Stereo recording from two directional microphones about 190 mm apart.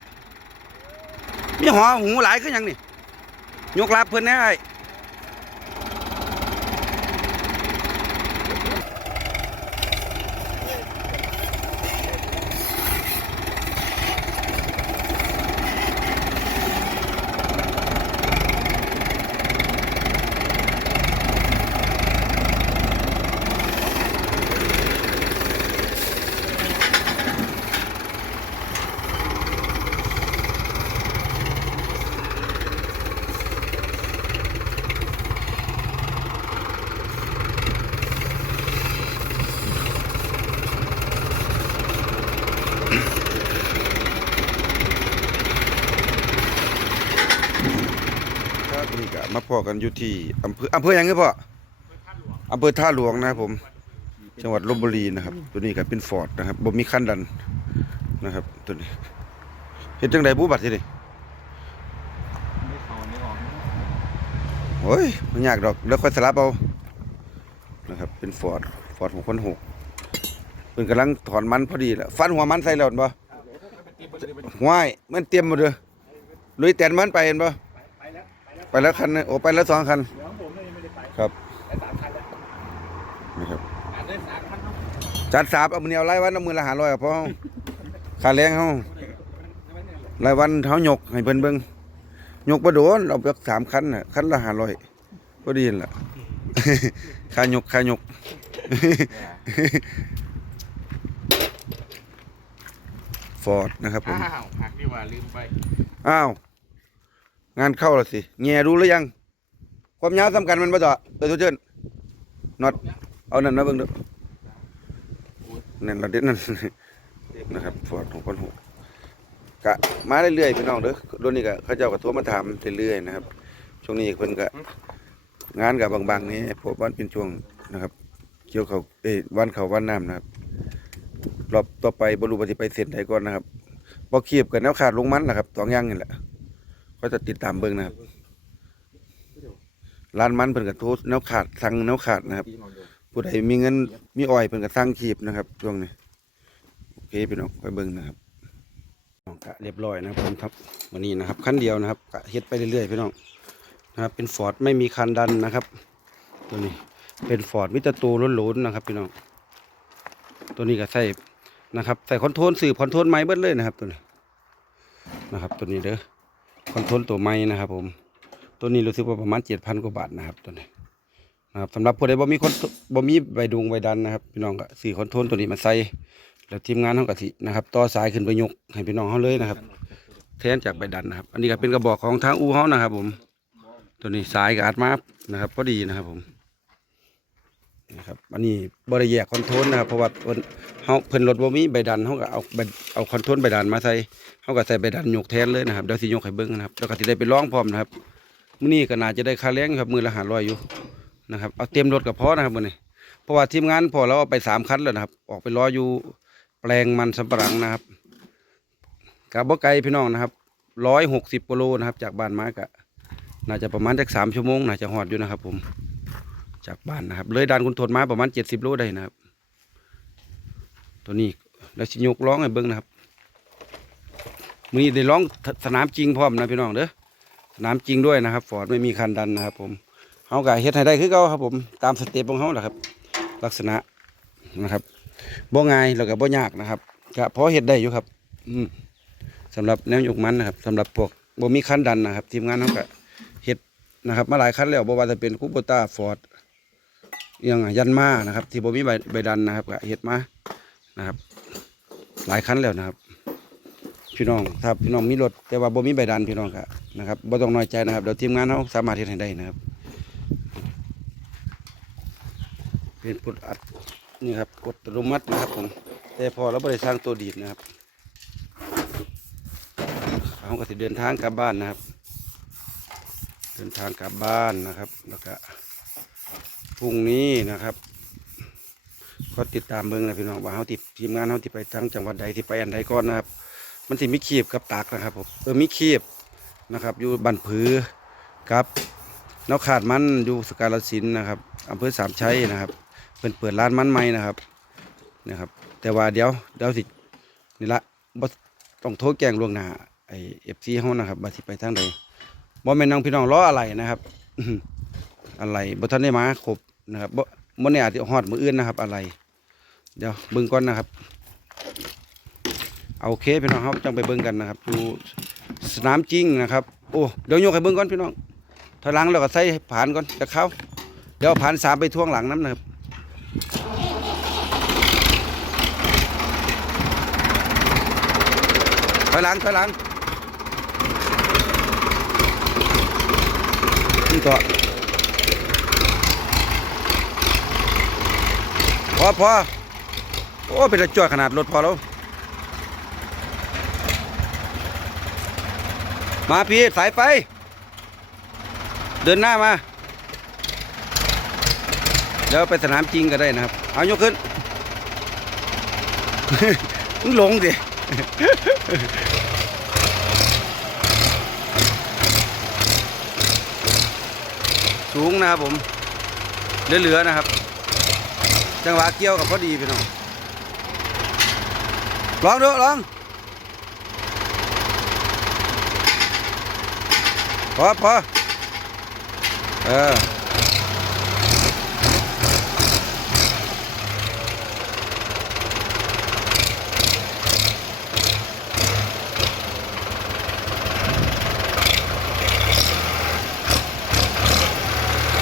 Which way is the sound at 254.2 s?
15° left (ahead or behind).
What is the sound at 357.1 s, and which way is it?
Speech, 5° right (ahead or behind).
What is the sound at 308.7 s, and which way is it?
Speech, 5° left (ahead or behind).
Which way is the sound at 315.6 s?
5° right (ahead or behind).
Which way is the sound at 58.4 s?
10° right (ahead or behind).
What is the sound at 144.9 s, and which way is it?
Speech, 15° right (ahead or behind).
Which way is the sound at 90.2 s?
5° left (ahead or behind).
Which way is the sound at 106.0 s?
10° right (ahead or behind).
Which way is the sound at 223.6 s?
40° left (ahead or behind).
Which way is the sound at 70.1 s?
15° right (ahead or behind).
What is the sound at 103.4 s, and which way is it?
Speech, 20° right (ahead or behind).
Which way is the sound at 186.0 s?
20° right (ahead or behind).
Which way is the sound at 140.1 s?
5° right (ahead or behind).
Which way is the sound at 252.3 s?
5° left (ahead or behind).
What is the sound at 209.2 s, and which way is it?
Speech, 20° right (ahead or behind).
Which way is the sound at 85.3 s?
10° right (ahead or behind).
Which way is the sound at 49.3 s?
Centre (ahead or behind).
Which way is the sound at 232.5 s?
5° right (ahead or behind).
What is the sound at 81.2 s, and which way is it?
Speech, 25° right (ahead or behind).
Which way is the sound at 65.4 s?
15° right (ahead or behind).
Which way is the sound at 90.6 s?
10° right (ahead or behind).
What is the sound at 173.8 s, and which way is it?
Speech, 15° left (ahead or behind).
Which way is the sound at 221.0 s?
Centre (ahead or behind).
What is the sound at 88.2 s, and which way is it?
Speech, 20° right (ahead or behind).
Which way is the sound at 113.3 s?
10° right (ahead or behind).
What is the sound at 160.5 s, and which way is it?
Speech, 5° right (ahead or behind).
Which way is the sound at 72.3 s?
5° left (ahead or behind).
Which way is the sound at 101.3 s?
40° right (ahead or behind).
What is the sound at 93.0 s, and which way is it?
A man's voice, 25° right (ahead or behind).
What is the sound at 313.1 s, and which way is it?
Speech, 5° right (ahead or behind).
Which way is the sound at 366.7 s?
Centre (ahead or behind).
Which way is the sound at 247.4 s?
15° left (ahead or behind).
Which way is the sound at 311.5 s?
15° right (ahead or behind).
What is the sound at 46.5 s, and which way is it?
Vehicle, 60° right (ahead or behind).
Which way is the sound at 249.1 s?
15° right (ahead or behind).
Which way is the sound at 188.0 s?
15° right (ahead or behind).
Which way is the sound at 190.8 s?
5° right (ahead or behind).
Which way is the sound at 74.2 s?
5° right (ahead or behind).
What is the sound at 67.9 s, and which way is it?
Speech, 5° right (ahead or behind).